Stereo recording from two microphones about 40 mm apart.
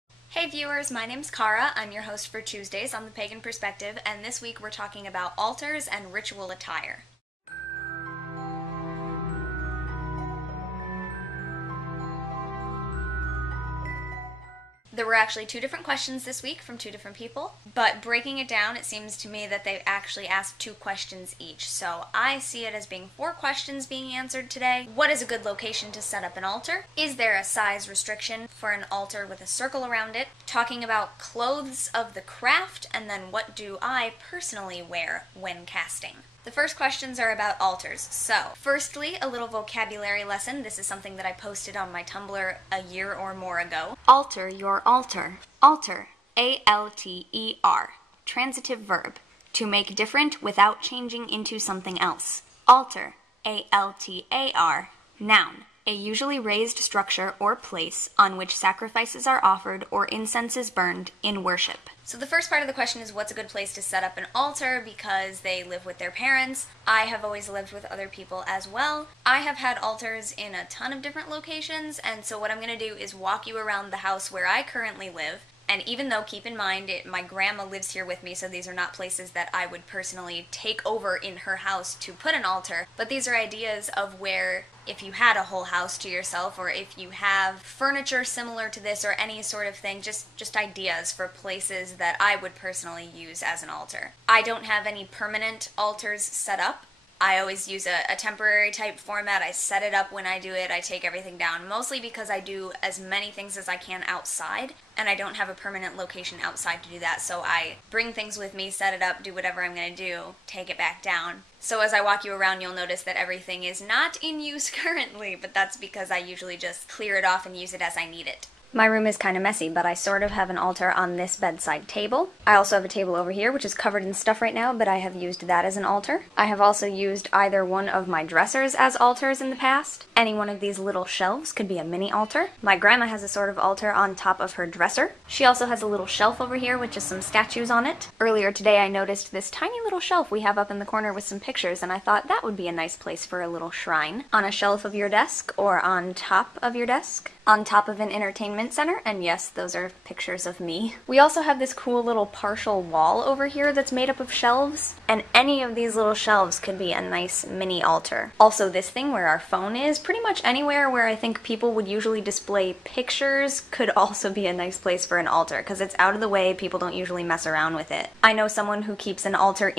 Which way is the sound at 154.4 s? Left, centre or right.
Left.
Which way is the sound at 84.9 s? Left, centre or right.
Centre.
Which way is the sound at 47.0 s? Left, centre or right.
Right.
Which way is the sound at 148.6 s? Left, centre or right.
Centre.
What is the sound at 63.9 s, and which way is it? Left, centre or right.
A woman's voice, centre.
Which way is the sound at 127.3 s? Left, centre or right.
Centre.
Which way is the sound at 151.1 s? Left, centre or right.
Centre.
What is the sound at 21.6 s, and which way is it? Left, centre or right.
A woman's voice, centre.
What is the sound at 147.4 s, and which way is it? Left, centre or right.
Speech, centre.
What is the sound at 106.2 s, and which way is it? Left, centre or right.
A woman's voice, centre.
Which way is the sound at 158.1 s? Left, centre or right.
Centre.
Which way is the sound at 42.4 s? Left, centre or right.
Centre.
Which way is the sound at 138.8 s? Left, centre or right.
Centre.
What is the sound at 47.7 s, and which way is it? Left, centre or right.
A woman's voice, right.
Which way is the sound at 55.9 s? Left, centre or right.
Right.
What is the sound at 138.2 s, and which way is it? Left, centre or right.
Speech, left.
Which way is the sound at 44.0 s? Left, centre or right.
Right.